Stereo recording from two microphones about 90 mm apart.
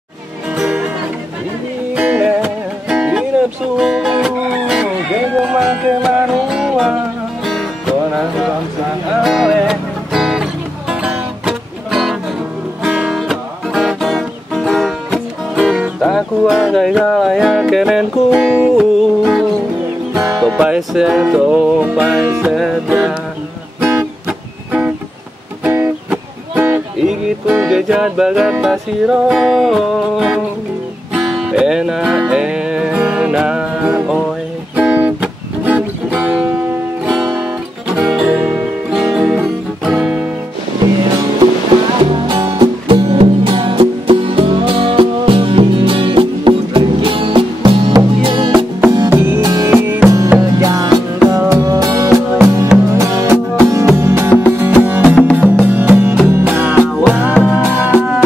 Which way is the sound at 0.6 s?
10° right (ahead or behind).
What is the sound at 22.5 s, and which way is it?
Music, centre (ahead or behind).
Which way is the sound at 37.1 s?
5° right (ahead or behind).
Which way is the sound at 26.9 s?
5° right (ahead or behind).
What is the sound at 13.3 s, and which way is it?
Music, centre (ahead or behind).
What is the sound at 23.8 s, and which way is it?
Music, 20° right (ahead or behind).